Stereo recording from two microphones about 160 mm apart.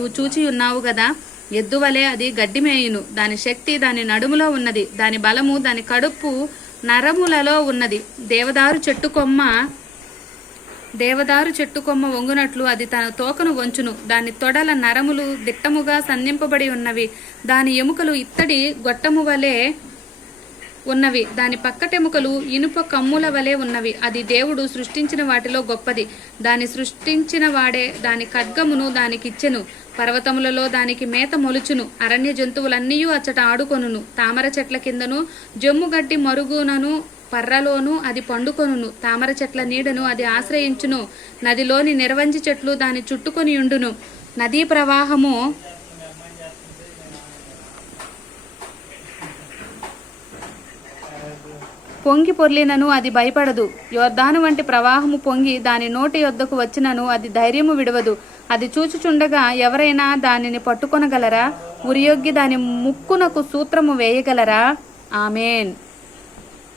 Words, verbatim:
నువ్వు చూచి ఉన్నావు గదా, ఎద్దువలే అది గడ్డి మేయును, దాని శక్తి దాని నడుములో ఉన్నది, దాని బలము దాని కడుపు నరములలో ఉన్నది. దేవదారు చెట్టు కొమ్మ దేవదారు చెట్టు కొమ్మ వంగునట్లు అది తన తోకను వంచును, దాని తొడల నరములు దిట్టముగా సంధింపబడి ఉన్నవి, దాని ఎముకలు ఇత్తడి గొట్టము వలె ఉన్నవి, దాని పక్కటెముకలు ఇనుప కమ్ముల వలె ఉన్నవి. అది దేవుడు సృష్టించిన వాటిలో గొప్పది, దాని సృష్టించిన వాడే దాని ఖడ్గమును దానికిచ్చెను. పర్వతములలో దానికి మేత మొలుచును, అరణ్య జంతువులన్నీ అచ్చట ఆడుకొనును. తామర చెట్ల కిందను జమ్ముగడ్డి మరుగునను పర్రలోనూ అది పండుకొనును. తామర చెట్ల నీడను అది ఆశ్రయించును, నదిలోని నిరవంజి చెట్లు దాని చుట్టుకొని ఉండును. నదీ ప్రవాహము పొంగి పొర్లినను అది భయపడదు, యోర్దాను వంటి ప్రవాహము పొంగి దాని నోటి యొద్దకు వచ్చినను అది ధైర్యము విడవదు. అది చూచుచుండగా ఎవరైనా దానిని పట్టుకొనగలరా? ఉరియొగ్గి దాని ముక్కునకు సూత్రము వేయగలరా? ఆమెన్.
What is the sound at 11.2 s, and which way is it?
A woman's voice, 5° left (ahead or behind).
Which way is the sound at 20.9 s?
5° left (ahead or behind).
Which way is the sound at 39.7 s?
5° left (ahead or behind).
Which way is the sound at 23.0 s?
5° left (ahead or behind).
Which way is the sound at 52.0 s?
5° right (ahead or behind).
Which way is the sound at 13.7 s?
5° left (ahead or behind).